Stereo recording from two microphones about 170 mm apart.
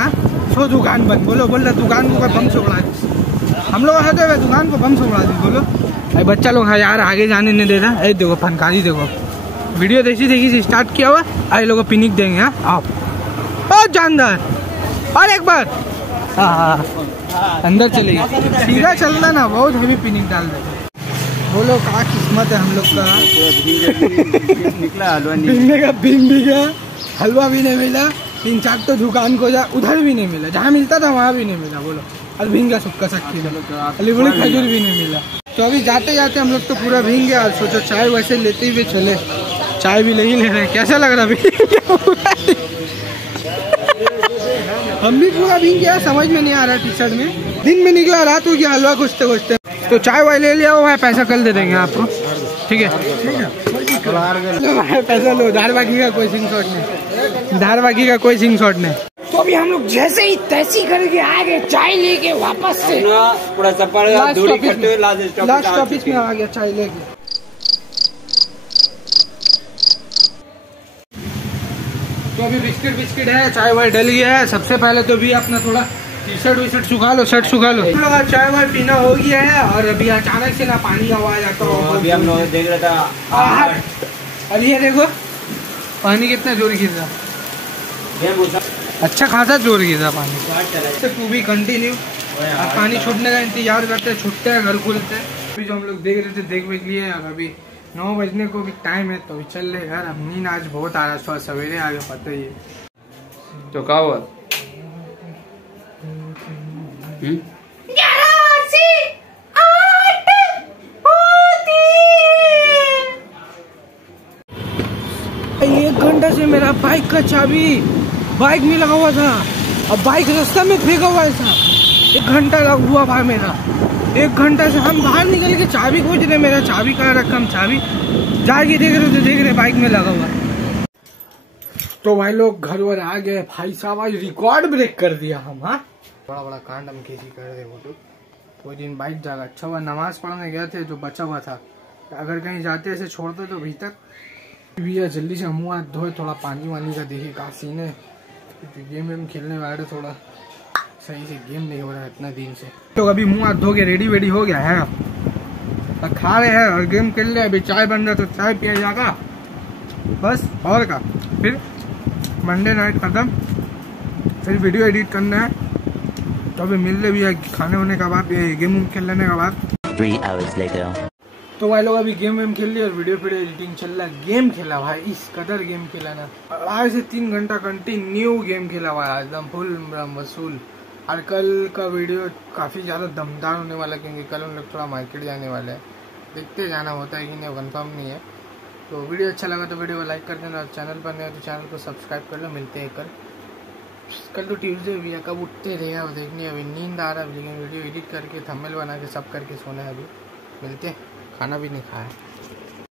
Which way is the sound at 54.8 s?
10° right (ahead or behind).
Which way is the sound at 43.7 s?
10° right (ahead or behind).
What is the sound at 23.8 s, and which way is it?
Speech, 5° right (ahead or behind).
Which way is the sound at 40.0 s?
20° left (ahead or behind).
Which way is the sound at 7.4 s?
10° left (ahead or behind).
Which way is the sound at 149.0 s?
10° right (ahead or behind).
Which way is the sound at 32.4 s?
40° right (ahead or behind).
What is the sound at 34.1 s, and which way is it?
Speech, 15° right (ahead or behind).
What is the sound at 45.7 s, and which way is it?
A woman's voice, 25° right (ahead or behind).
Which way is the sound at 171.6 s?
20° right (ahead or behind).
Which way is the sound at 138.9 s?
20° right (ahead or behind).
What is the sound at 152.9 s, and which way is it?
Speech, 10° left (ahead or behind).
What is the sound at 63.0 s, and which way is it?
A man's voice, 70° right (ahead or behind).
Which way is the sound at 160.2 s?
15° left (ahead or behind).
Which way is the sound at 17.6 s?
30° left (ahead or behind).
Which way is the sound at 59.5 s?
15° right (ahead or behind).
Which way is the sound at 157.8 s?
15° left (ahead or behind).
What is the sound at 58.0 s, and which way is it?
A man's voice, centre (ahead or behind).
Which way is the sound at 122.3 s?
20° left (ahead or behind).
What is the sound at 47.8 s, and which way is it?
A woman's voice, 15° right (ahead or behind).